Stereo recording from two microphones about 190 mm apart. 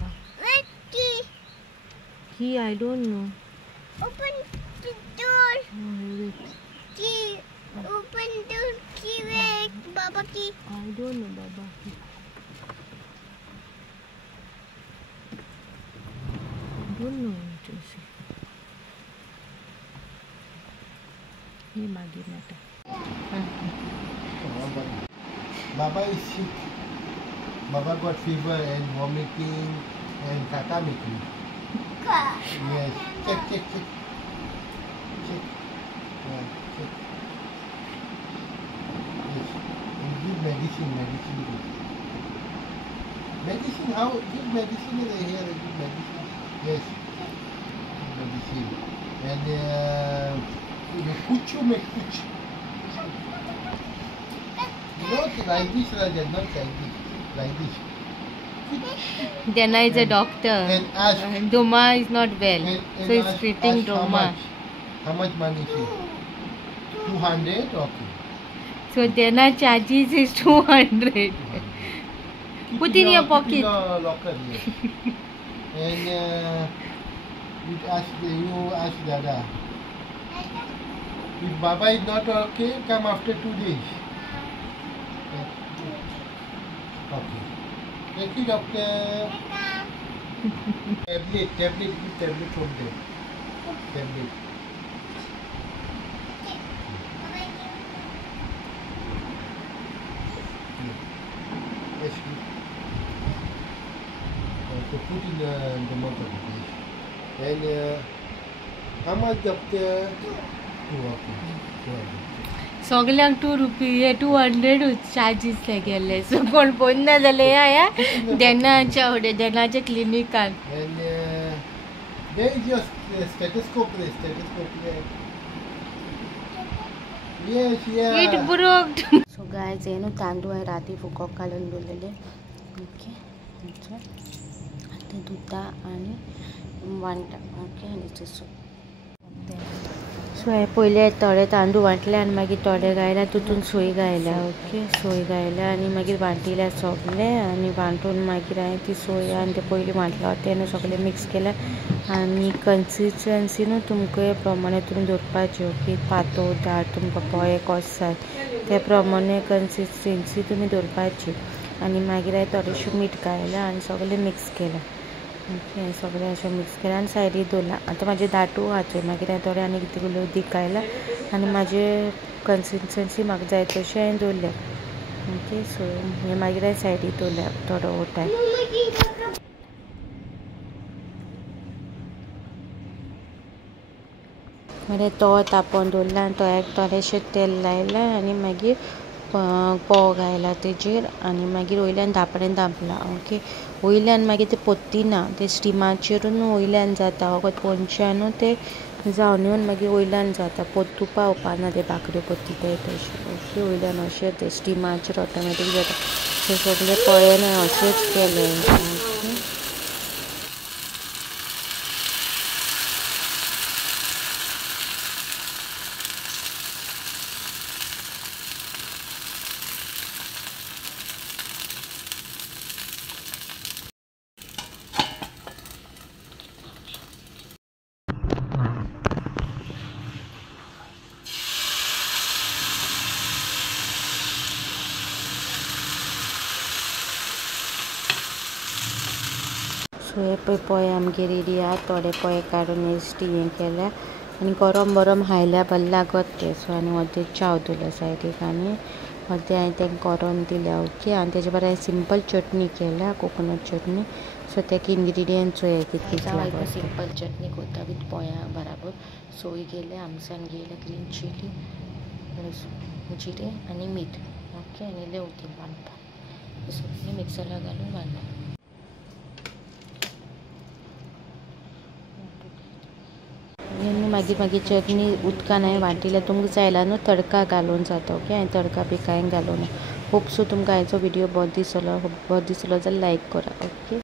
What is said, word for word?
What key? Key, I don't know. Open the door. Oh, key. Open the key. Where? Baba key. I don't know, Baba key. I don't know what to say. Hey, Maggie, Nata. Baba is sick. Baba got fever and vomiting and kaka making. Yes. Check, check, check. Check. Yeah, check. Yes. And give medicine, medicine. Medicine, how? Give medicine in the hair. Give medicine. Yes. Give medicine. And uh, the kuchu make kuchu. Not like this, Raja, not like this. Like this. Jana is a doctor. And ask, Doma is not well. And, and so he's treating Doma. How much, how much money is it? two hundred? Okay. So Jana charges is two hundred. Put in your pocket. In your locker, yes. And uh, you ask, you ask Dada. If Baba is not okay, come after two days. Okay. Thank you, doctor. Tablet, tablet, give tablet from there. Tablet. Yes, to put in the, the motor. And uh, how much, doctor? Two, okay. Two, okay. Soglang two rupees, two hundred charges लागले. So कोण phone ना झाले या देनाच्या होडे देनाच्या क्लिनिकान. And uh, there is your uh, stethoscope, stethoscope there. Yes, yeah. It broke. So guys, ये no तांदूळ आहे रात्री फुकट घालून दवरलेले. ओके. अच्छा. आता दूध आणि वांटा. ओके आणि तसो. सो हे पहिले थोडे तांदूळ वांटले आनी मागीर थोडे घायला तितून सोय घायला. ओके सोय घायला आनी मागीर वांटिल्या सगळे आनी वांटून मागीर हांवें ती सोय आनी ते पयलीं वांटला होते न्हू सगळे मिक्स केला आनी कन्सिस्टन्सी न्हू तुमकां हे प्रमाणे तुमी दवरपाची. ओके पातळ दाट तुमकां पोहे कशे जाय त्या प्रमाणे कन्सिस्टन्सी तुमी दवरपाची आनी मागीर हांवें थोडेशें मीठ घायला आनी सगळे मिक्स केला. ओके सगळे अशें मिक्स केलें आनी सायडीक दवरला. आतां म्हाजे दाटू खाचे मागीर हांवें थोडे आनी कितें केलें उदीक घायला आनी म्हाजे कन्सिस्टन्सी म्हाका जाय तशें हांवें दवरलें. ओके सो हें मागीर हांवें सायडीक दवरल्या थोडो टायम. मागीर तवो तापोवन दवरला आनी तव्याक थोडेशें तेल लायलां आनी मागीर पोव घायला तेजेर आनी मागीर वयल्यान धापणें धांपलां. ओके वयल्यान मागीर ते पोत्तिना ते स्टिमाचेरून वयल्यान जाता फकत पोंच्यान ते जावन येवन मागीर वयल्यान जाता पोत्तुपा उपना ते भाकऱ्यो पोत्तिताय तशें. ओके वयल्यान अशें ते स्टिमाचेर ऑटोमॅटीक जाता ते सगळे पळयन अशेंच केलें. सो हे पळय पोहे आमगे रेडी आहा. थोडे पोहे काडून एस्टी हें केल्या आनी गरम गरम खायल्या बरें लागत ते. सो आनी अर्दे चाव दवरल्या सायडीक आनी अर्दे हांवें तेंकां करून दिल्या. ओके आनी तेजे बरें हांवें सिंपल चटणी केल्या कोकोनट चटणी. सो तेका इनग्रिडियंट्स हे कितें कितें सिंपल चटणी करता विथ पोह्या बराबर. सोय गेले आमसान गेले ग्रीन चिली जिरे आनी मीठ. ओके आनी इल्लें उदीक बांदता सगळें मिक्सराक घालून बांदता. मागीर मागीर चटणी उदकान हांवें वांटिल्या तुमकां जायला न्हू तडका घालून जाता. ओके हांवें तडका बी कांय घालूं ना. होप सो तुमकां हाचो व्हिडियो बरो दिसलो बरो दिसलो जाल्यार लायक करा. ओके.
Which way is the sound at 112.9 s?
5° right (ahead or behind).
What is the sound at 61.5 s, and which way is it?
A woman's voice, 5° left (ahead or behind).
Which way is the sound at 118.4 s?
Centre (ahead or behind).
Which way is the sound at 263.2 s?
5° left (ahead or behind).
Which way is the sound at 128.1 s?
Centre (ahead or behind).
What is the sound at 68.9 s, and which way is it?
A woman's voice, 5° left (ahead or behind).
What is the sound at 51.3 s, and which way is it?
Speech, 25° left (ahead or behind).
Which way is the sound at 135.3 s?
5° left (ahead or behind).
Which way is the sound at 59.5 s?
5° left (ahead or behind).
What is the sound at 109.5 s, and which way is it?
Speech, 40° left (ahead or behind).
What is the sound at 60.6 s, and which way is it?
Speech, 20° left (ahead or behind).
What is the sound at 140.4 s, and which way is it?
A woman's voice, 10° right (ahead or behind).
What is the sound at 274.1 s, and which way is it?
A woman's voice, 20° right (ahead or behind).